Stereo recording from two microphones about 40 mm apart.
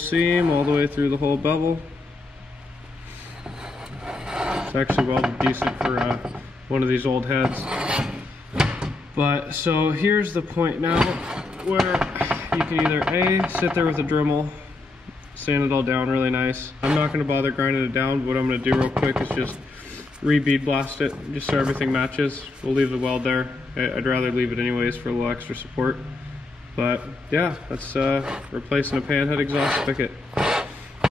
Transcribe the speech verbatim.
seam all the way through the whole bevel. It's actually welded decent for uh, one of these old heads. But so here's the point now where you can either A, sit there with a Dremel, sand it all down really nice. I'm not going to bother grinding it down, but what I'm going to do real quick is just re-bead blast it, just so everything matches. We'll leave the weld there. I'd rather leave it anyways for a little extra support. But yeah, that's uh, replacing a panhead exhaust spigot.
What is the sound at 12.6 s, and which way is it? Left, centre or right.
Speech, right.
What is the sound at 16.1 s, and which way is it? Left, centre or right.
Speech, right.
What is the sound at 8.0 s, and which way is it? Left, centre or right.
Music, centre.